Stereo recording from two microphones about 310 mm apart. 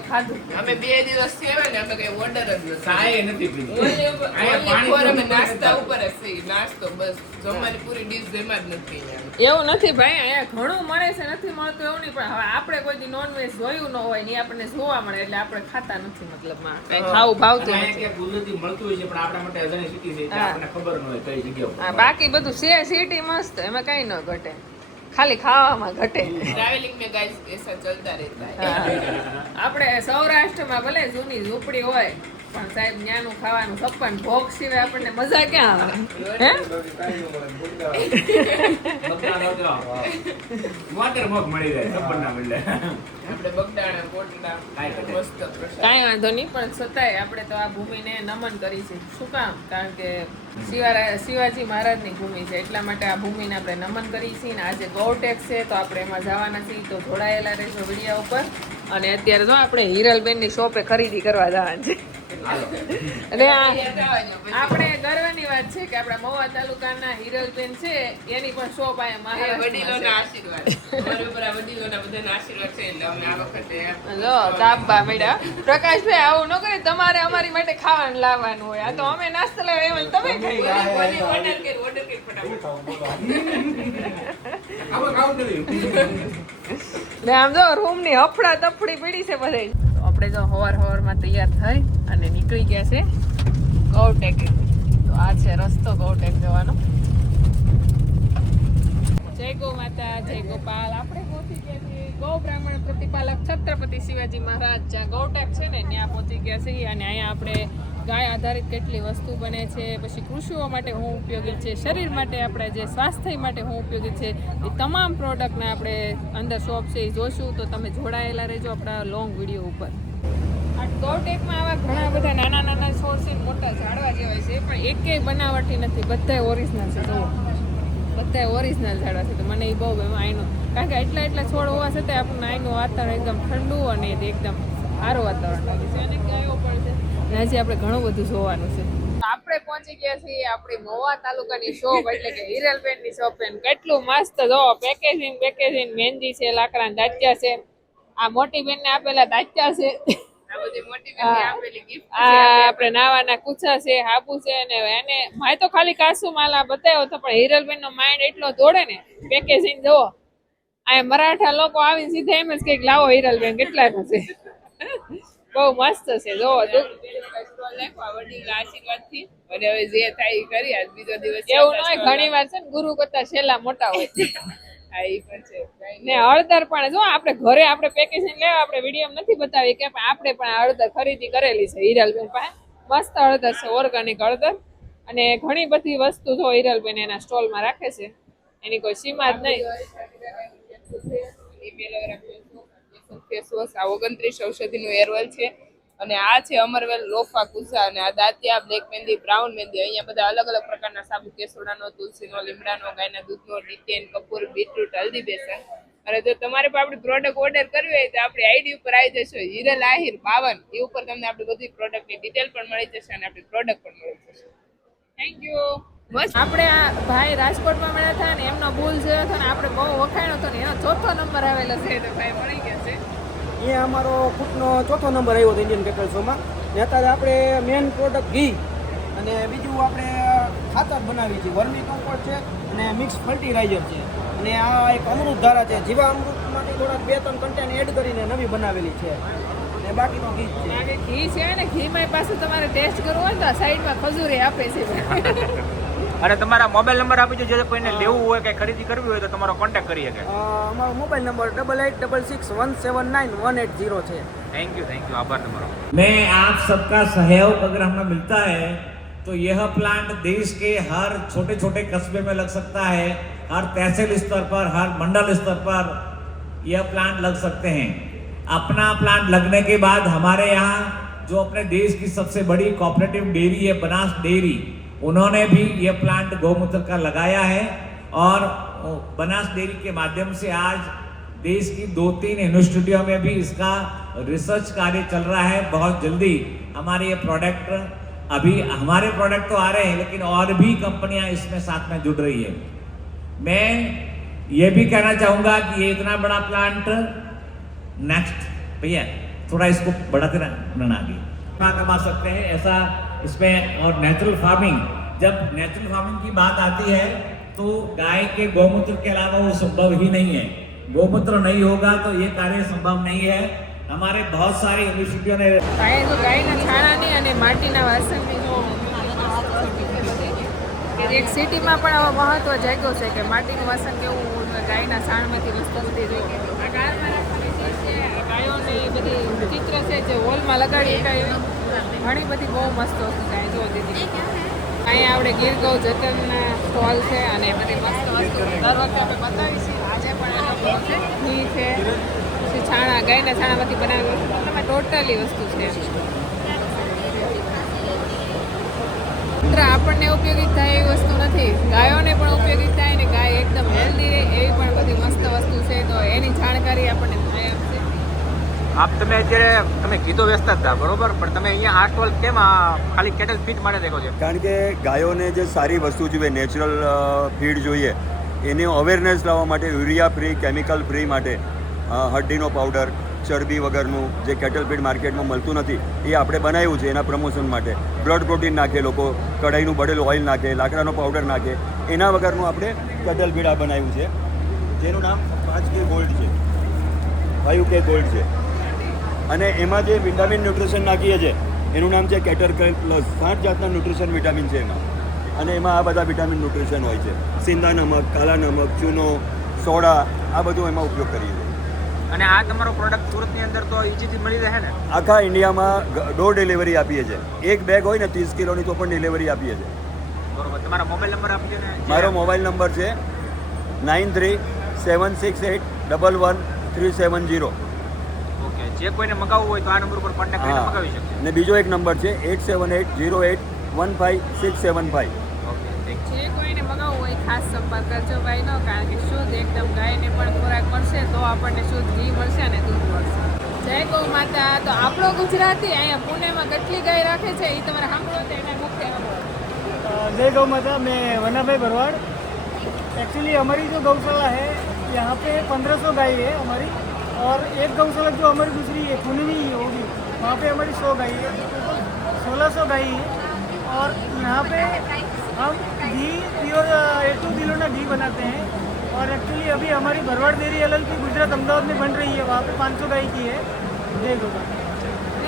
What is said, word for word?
ખાધું અમે બે દિવસ થયા ને અમે કઈ ઓર્ડર જ નથી ચાય નથી પીધી પાણી પર અમે નાસ્તા ઉપર જ છે નાસ્તો બસ જમવાની પૂરી ડીશ જેમાં જ નથી એવું નથી ભાઈ અહીંયા ઘણું મળે છે નથી મળતું એવું નહીં પણ હવે આપણે કોઈ દી નોનવેજ જોયું ન હોય ને આપણને જોવા મળે એટલે આપણે ખાતા નથી મતલબમાં કઈ ખાવું ભાવતું નથી કે ગુલતી મળતું હોય છે પણ આપણા માટે અજાણી સિટી છે આપણને ખબર ન હોય કઈ જગ્યાએ હા બાકી બધું છે સિટી મસ્ત એમાં કઈ ન ઘટે ખાલી ખાવામાં ઘટે ટ્રાવેલિંગ મે ગાઈસ એસા ચલતા રહેતા આપણે સૌરાષ્ટ્રમાં ભલે જૂની ઝૂંપડી હોય પણ સાહેબ ન્યાનું ખાવાનું સપન ભોગ સિવાય આપણને મજા ક્યાં આવે હે મોટર ભોગ મળી જાય સપન ના મળે આપણે બગડાણા કોટડા મસ્ત કાઈ વાંધો નહીં પણ છતાંય આપણે તો આ ભૂમિને નમન કરી છે શું કામ કારણ કે શિવાજી મહારાજની ભૂમિ છે એટલા માટે આ ભૂમિને આપણે નમન કરી છીએ ને આજે ગૌટેક્સ છે તો આપણે એમાં જવાના છીએ તો જોડાયેલા રહેજો વિડીયો ઉપર અને અત્યારે જો આપણે હિરલબેનની શોપે ખરીદી કરવા જવાનું છે અને આપણે ગર્વની વાત છે કે આપણા મહુવા તાલુકાના હિરલબેન છે એની પણ શોપ અહીંયા મહારાજ વડીલોના આશીર્વાદ અમારા ઉપર આ વડીલોના બધાના આશીર્વાદ છે એટલે અમને આ વખતે જો તાપબા મેડા પ્રકાશભાઈ આવું ન કરે તમારે અમારી માટે ખાવાનું લાવવાનું હોય આ તો અમે નાસ્તો લાવ્યા એમ તમે ઓર્ડર કે ઓર્ડર કે ફટાફટ આમાં ખાવું નથી લે આમ જો રૂમ ની હફડા તફડી પડી છે બધે આપણે જો હવાર હવારમાં તૈયાર થઈ અને નીકળી ગયા છે ગૌટેક તો આ છે રસ્તો ગૌટેક જવાનો જય ગૌ માતા જય ગોપાલ આપણે પહોંચી ગયા છીએ ગૌ બ્રાહ્મણ પ્રતિપાલક છત્રપતિ શિવાજી મહારાજ જ્યાં ગૌટેક છે ને ત્યાં પહોંચી ગયા છીએ અને અહીંયા આપણે ગાય આધારિત કેટલી વસ્તુ બને છે પછી કૃષિઓ માટે હું ઉપયોગી છે શરીર માટે આપણે જે સ્વાસ્થ્ય માટે હું ઉપયોગી છે એ તમામ પ્રોડક્ટને આપણે અંદર શોપ છે એ જોઈશું તો તમે જોડાયેલા રહેજો આપણા લોંગ વિડીયો ઉપર આ ગૌટેકમાં આવા ઘણા બધા નાના નાના છોડ છે મોટા ઝાડવા જેવા છે પણ એકેય બનાવટી નથી બધાય ઓરિજિનલ છે જુઓ બધાય ઓરિજિનલ ઝાડવા છે તો મને એ બહુ ગમે આઈનું કારણ કે એટલા એટલા છોડ હોવા છતાં આપણને આઈનું વાતાવરણ એકદમ ઠંડુ અને એકદમ સારું વાતાવરણ લાગે છે અને ગાયો પણ છે હજી આપણે ઘણું બધું જોવાનું છે આપણે પહોંચી ગયા છીએ આપણી મહુવા તાલુકાની શોપ એટલે કે હિરલબેનની શોપ કેટલું મસ્ત જો પેકેજિંગ પેકેજિંગ મહેંદી છે લાકડાના દાંતિયા છે આ મોટી બેનને આપેલા દાંતિયા છે આપણે નાવાના કુચા છે હાબુ છે ને એને માય તો ખાલી કાસુ માલા બતાવ્યો તો પણ હિરલબેન નો માઇન્ડ એટલો દોડે ને પેકેજિંગ જોવો આ મરાઠા લોકો આવીને સીધા એમ જ કઈક લાવો હિરલબેન કેટલા છે બહુ મસ્ત છે જો આશીર્વાદથી અને હવે જે થાય એ કરી આજ બીજો દિવસ એવું ન હોય ઘણી વાર છે ને ગુરુ કરતા છેલ્લા મોટા હોય હા એ પણ છે ને હળદર પણ જો આપણે ઘરે આપણે પેકેજિંગ લેવા આપણે વિડીયો નથી બતાવી કે આપણે પણ હળદર ખરીદી કરેલી છે હિરલબેન પાસે મસ્ત હળદર છે ઓર્ગેનિક હળદર અને ઘણી બધી વસ્તુ જો હિરલબેન એના સ્ટોલમાં રાખે છે એની કોઈ સીમા જ નહીં ફેસ વોશ આ ઓગણત્રીસ ઔષધિનું હેર ઓઇલ છે અને આ છે અમરવેલ લોફા કુસા અને આ દાંતિયા બ્લેક મહેંદી બ્રાઉન મહેંદી અહીંયા બધા અલગ અલગ પ્રકારના સાબુ કેસોડાનો તુલસીનો લીમડાનો ગાયના દૂધનો ડીટેન કપૂર બીટરૂટ હલ્દી બેસન અને જો તમારે પણ આપણી પ્રોડક્ટ ઓર્ડર કરવી હોય તો આપણી આઈડી ઉપર આવી જશો હિરલ આહિર બાવન એ ઉપર તમને આપણી બધી પ્રોડક્ટની ડિટેલ પણ મળી જશે અને આપણી પ્રોડક્ટ પણ મળી જશે થેન્ક યુ બસ આપણે આ ભાઈ રાજકોટમાં મળ્યા હતા ને એમનો ભૂલ જોયો હતો ને આપણે બહુ વખાણ્યો હતો ને એનો ચોથો નંબર આવેલો છે તો ભાઈ મળી ગયા છે એ અમારો ફૂટનો ચોથો નંબર આવ્યો હતો ઇન્ડિયન કેટલ શોમાં ને અત્યારે આપણે મેઇન પ્રોડક્ટ ઘી અને બીજું આપણે ખાતર બનાવીએ છીએ વર્મી કમ્પોસ્ટ છે અને મિક્સ ફર્ટિલાઇઝર છે અને આ એક અમૃત ધારા છે જીવા અમૃતમાંથી થોડા બે ત્રણ કન્ટેન્ટ એડ કરીને નવી બનાવેલી છે ને બાકી તો ઘી છે. ઘી છે ને ઘીમાં પાછું તમારે ટેસ્ટ કરવો હોય તો સાઈડમાં ખજૂરી આપે છે. અરે તમારા મોબાઈલ નંબર આપી જો કોઈને લેવું હોય કે ખરીદી કરવી હોય તો તમારો કોન્ટેક્ટ કરી શકે. અમારો mobile number double eight double six one seven નાइन one eight zero છે. थैंक यू थैंक यू आभार तुम्हारा. मैं आप सबका सहयोग अगर हमें मिलता है तो यह प्लांट देश के हर छोटे छोटे कस्बे में लग सकता है, हर तहसील स्तर पर, हर मंडल स्तर पर यह प्लांट लग सकते हैं. अपना प्लांट लगने के बाद हमारे यहाँ जो अपने देश की सबसे बड़ी कोऑपरेटिव डेयरी है बनास डेयरी, उन्होंने भी यह प्लांट गौमूत्र का लगाया है और बनास डेयरी के माध्यम से आज देश की दो तीन यूनिवर्सिटियों में भी इसका रिसर्च कार्य चल रहा है. बहुत जल्दी हमारे ये प्रोडक्ट, अभी हमारे प्रोडक्ट तो आ रहे हैं लेकिन और भी कंपनियां इसमें साथ में जुड़ रही है. मैं ये भी कहना चाहूँगा कि ये इतना बड़ा प्लांट नेक्स्ट भैया थोड़ा इसको बढ़ाते रहना आगे कमा सकते हैं ऐसा इसमें. और नेचुरल फार्मिंग, जब नेचुरल फार्मिंग की बात आती है तो गाय के गौमूत्र के अलावा वो संभव ही नहीं है. गौमूत्र नहीं होगा तो ये कार्य संभव नहीं है. हमारे बहुत सारी यूनिवर्सिटियों ने ગાયના છાણાની અને માટીના વાસણની એક સિટીમાં પણ આવા મહત્વ જાગ્યો છે કે માટીનું વાસણ કેવું ગાયના છાણમાંથી વસ્તુ બધી જોઈએ. આ ગાયમાં રાખવાની ચીજ છે, ગાયોની બધી ચિત્ર છે જે હોલમાં લગાડી શકાય એવી ઘણી બધી બહુ મસ્ત વસ્તુ ગાય જો દીધી. અહીંયા આપણે ગીર ગૌ જતનના સ્ટોલ છે અને બધી મસ્ત વસ્તુ દર વખતે આપણે બતાવીશું. આજે પણ એનો છે ઘી છે, પછી છાણા, ગાયના છાણામાંથી બનાવેલી વસ્તુ, તમે ટોટલી વસ્તુ છે. આપણને ઉપયોગી થાય એવી વસ્તુ નથી, ગાયોને પણ ઉપયોગી થાય ને ગાય એકદમ હેલ્ધી રહે એવી પણ બધી મસ્ત વસ્તુ છે. તો એની જાણકારી આપણને થાય આપશે. આપ તમે અત્યારે તમે કીધો વ્યસ્ત હતા બરોબર, પણ તમે અહીંયા આ સ્ટોલ કેમ ખાલી કેટલ ફીડ માટે દેખો છો? કારણ કે ગાયોને જે સારી વસ્તુ જોઈએ, નેચરલ ફીડ જોઈએ, એને અવેરનેસ લાવવા માટે યુરિયા ફ્રી, કેમિકલ ફ્રી માટે હળદીનો પાવડર, ચરબી વગરનું જે કેટલ ફીડ માર્કેટમાં મળતું નથી એ આપણે બનાવ્યું છે એના પ્રમોશન માટે. બ્લડ પ્રોટીન નાખે લોકો, કઢાઈનું બળેલું ઓઇલ નાખે, લાકડાનો પાવડર નાખે, એના વગરનું આપણે કેટલ ફીડ આ બનાવ્યું છે જેનું નામ પાંચ કે ગોલ્ડ છે, ફાઈવ કે ગોલ્ડ છે. અને એમાં જે વિટામિન ન્યુટ્રિશન નાખીએ છીએ એનું નામ છે કેટલ પ્લસ. સાત જાતના ન્યુટ્રિશન વિટામિન છે એમાં, અને એમાં આ બધા વિટામિન ન્યુટ્રિશન હોય છે. સિંધા નમક, કાલા નમક, ચૂનો, સોડા, આ બધું એમાં ઉપયોગ કરીએ છીએ. અને આ તમારો પ્રોડક્ટ સુરતની અંદર તો ઈઝીથી મળી રહે ને? આખા ઇન્ડિયામાં ડોર ડિલિવરી આપીએ છીએ. એક બેગ હોય ને ત્રીસ કિલોની તો પણ ડિલિવરી આપીએ છીએ. બરોબર. તમારો મોબાઈલ નંબર આપજો ને. મારો મોબાઈલ નંબર છે nine three seven six eight double one three seven zero. Okay. જે કોઈને મગાવવું હોય તો આ નંબર ઉપર કોન્ટેક્ટ કરીને મગાવી શકશે. અને બીજો એક નંબર છે eight seven at zero eight one five six seven five. Okay. જે કોઈને મગાવવું હોય ખાસ સંપર્ક કરજો ભાઈનો, કારણ કે શુદ્ધ એકદમ ગાયને પણ ખોરાક મળશે તો આપણને શુદ્ધ ઘી મળશે અને દૂધ મળશે. જય ગૌ માતા. તો આપણો ગુજરાતી અહીંયા પુણેમાં કેટલી ગાય રાખે છે એ તમારે સાંભળો તો એના મુખ્ય. जय गौ माता. मैं वन्ना भाई भरवाड़. एक्चुअली हमारी जो गौशाला है यहाँ पे पंद्रह सौ गाय है हमारी, और एक गौशाला जो हमारी दूसरी है पुणे में ही होगी, वहाँ पे हमारी सौ गाय है, सोलह सौ गाय है. और यहाँ पे हम घी प्योर ए टू किलो ना घी बनाते हैं. और एक्चुअली अभी हमारी भरवाड़ डेयरी एल एल की गुजरात अहमदाबाद में बन रही है, वहाँ पे पाँच सौ गाय की है. जय गौ माता.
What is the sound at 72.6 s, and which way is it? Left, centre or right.
A man's voice, left.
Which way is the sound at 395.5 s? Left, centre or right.
Centre.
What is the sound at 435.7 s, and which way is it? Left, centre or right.
Speech, left.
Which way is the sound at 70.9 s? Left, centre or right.
Centre.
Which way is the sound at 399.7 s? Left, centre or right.
Centre.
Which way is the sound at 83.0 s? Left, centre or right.
Left.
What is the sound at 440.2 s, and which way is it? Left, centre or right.
Speech, centre.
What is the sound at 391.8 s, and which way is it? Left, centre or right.
Speech, left.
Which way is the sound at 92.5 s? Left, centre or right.
Centre.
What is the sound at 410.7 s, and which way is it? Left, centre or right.
Speech, centre.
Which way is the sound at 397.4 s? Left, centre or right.
Left.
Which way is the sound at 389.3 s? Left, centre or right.
Centre.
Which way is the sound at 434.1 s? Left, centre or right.
Left.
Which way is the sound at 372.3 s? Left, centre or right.
Centre.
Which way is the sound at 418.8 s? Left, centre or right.
Centre.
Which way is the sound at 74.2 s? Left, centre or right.
Centre.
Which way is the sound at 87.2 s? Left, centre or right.
Centre.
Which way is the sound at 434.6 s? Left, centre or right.
Centre.